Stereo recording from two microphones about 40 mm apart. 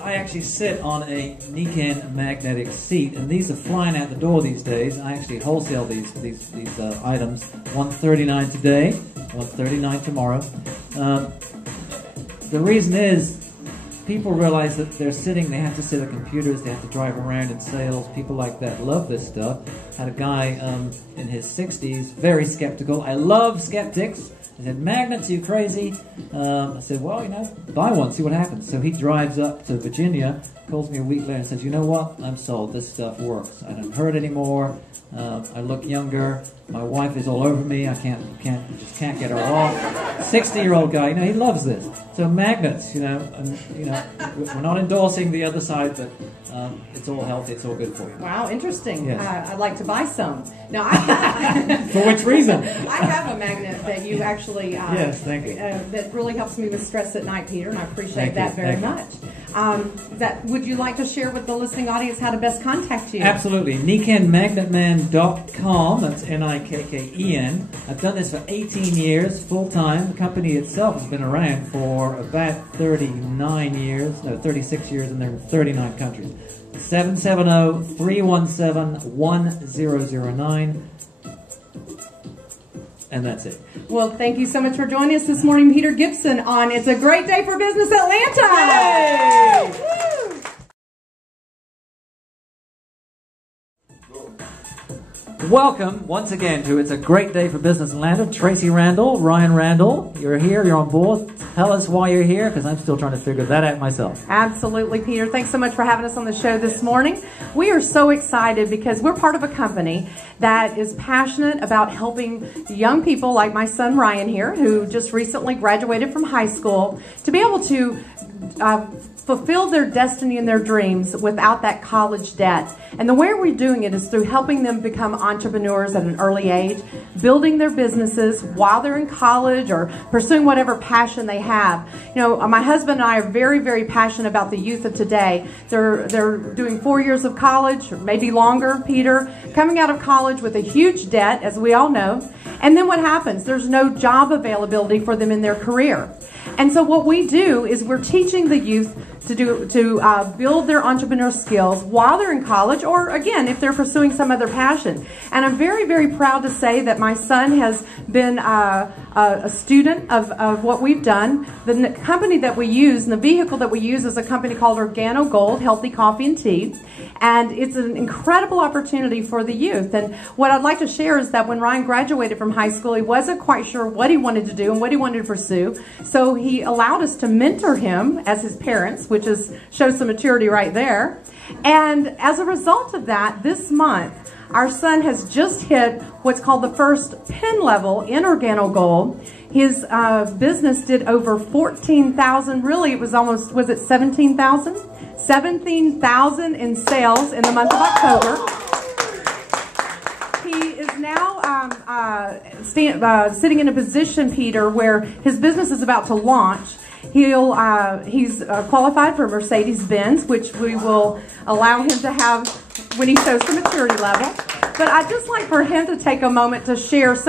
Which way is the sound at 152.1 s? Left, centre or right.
Left.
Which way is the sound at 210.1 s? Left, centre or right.
Left.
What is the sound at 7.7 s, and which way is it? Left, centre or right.
Speech, left.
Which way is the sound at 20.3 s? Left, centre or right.
Left.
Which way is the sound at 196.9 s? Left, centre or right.
Left.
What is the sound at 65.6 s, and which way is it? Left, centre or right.
Speech, left.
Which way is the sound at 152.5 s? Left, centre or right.
Left.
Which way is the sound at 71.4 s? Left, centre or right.
Left.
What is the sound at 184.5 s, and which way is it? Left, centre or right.
A woman's voice, left.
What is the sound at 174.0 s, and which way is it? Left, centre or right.
A woman's voice, left.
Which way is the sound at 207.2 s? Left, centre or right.
Left.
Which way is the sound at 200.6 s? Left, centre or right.
Centre.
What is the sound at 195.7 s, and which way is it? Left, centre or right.
Speech, left.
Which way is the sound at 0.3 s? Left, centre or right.
Left.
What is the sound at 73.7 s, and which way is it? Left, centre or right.
Speech, left.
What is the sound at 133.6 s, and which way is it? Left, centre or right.
A woman's voice, left.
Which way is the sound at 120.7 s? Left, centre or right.
Left.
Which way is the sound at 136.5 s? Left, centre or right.
Left.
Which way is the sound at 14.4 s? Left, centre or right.
Left.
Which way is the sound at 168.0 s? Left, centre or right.
Left.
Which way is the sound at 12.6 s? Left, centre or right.
Left.